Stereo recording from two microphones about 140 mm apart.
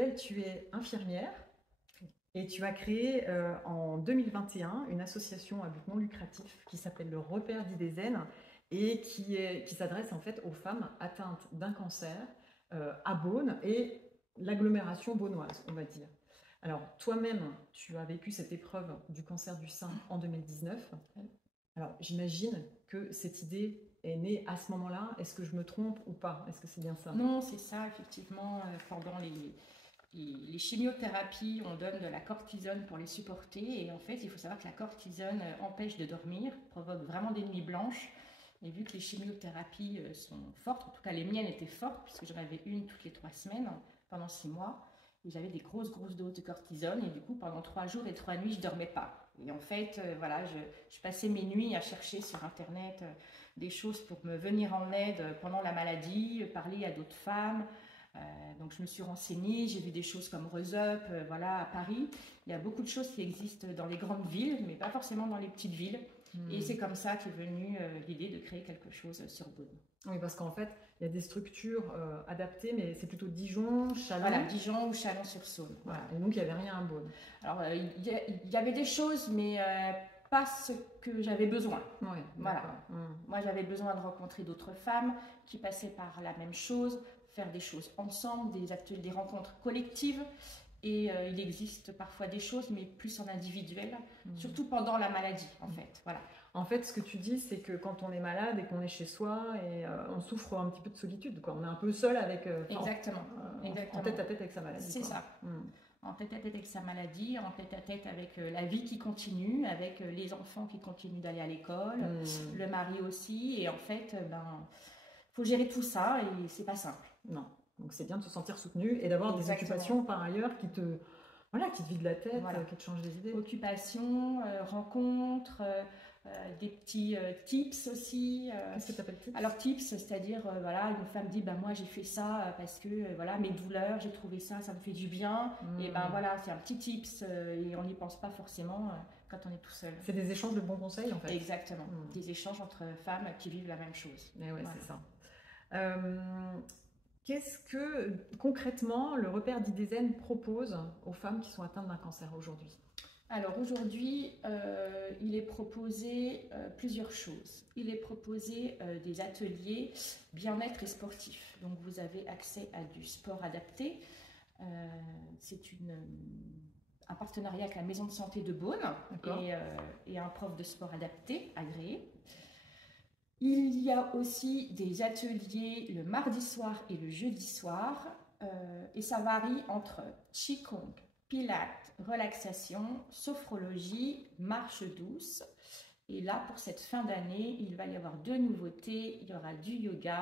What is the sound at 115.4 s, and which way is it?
A woman's voice, 25° left (ahead or behind).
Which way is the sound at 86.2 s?
30° left (ahead or behind).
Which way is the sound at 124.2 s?
30° left (ahead or behind).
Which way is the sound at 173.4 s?
25° left (ahead or behind).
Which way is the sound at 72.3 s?
10° right (ahead or behind).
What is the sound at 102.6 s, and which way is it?
A woman's voice, 25° left (ahead or behind).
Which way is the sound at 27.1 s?
30° left (ahead or behind).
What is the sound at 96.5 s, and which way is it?
Speech, 10° right (ahead or behind).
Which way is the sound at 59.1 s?
30° left (ahead or behind).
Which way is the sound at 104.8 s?
25° left (ahead or behind).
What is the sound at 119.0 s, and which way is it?
Speech, 10° right (ahead or behind).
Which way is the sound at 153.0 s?
25° left (ahead or behind).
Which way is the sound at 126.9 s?
25° left (ahead or behind).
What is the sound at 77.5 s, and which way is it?
Speech, 25° left (ahead or behind).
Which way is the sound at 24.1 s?
10° right (ahead or behind).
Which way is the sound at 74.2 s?
30° left (ahead or behind).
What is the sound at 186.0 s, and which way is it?
A woman's voice, 30° left (ahead or behind).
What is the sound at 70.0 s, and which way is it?
Speech, 5° right (ahead or behind).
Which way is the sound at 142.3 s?
25° left (ahead or behind).